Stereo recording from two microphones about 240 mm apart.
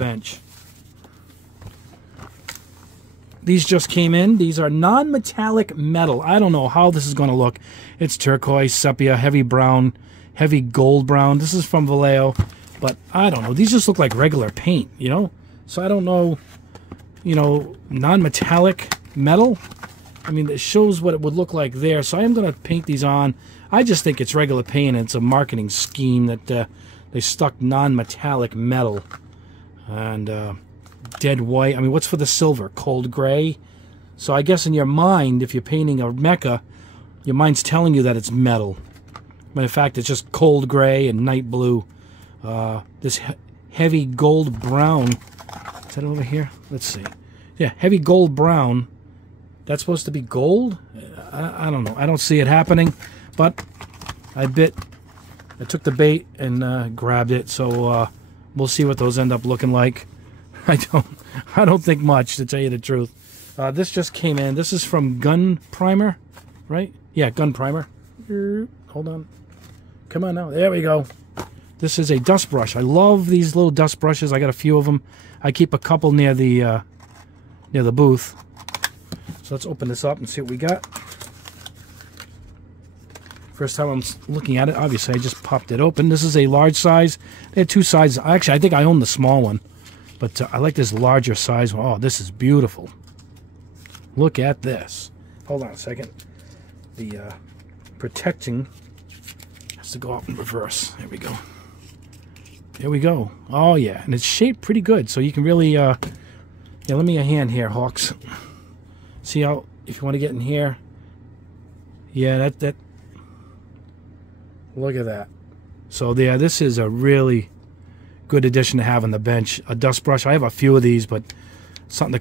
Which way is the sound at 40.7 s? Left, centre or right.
Right.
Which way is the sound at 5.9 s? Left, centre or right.
Right.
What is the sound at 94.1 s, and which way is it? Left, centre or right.
Speech, right.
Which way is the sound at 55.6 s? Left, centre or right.
Centre.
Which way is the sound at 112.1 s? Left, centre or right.
Right.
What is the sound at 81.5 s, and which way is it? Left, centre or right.
Camera, centre.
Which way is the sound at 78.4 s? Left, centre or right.
Centre.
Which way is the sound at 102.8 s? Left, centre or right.
Right.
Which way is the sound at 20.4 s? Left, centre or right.
Right.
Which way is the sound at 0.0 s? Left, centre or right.
Right.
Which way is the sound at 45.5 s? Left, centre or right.
Centre.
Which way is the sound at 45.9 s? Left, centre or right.
Right.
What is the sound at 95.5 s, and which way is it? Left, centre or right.
Speech, centre.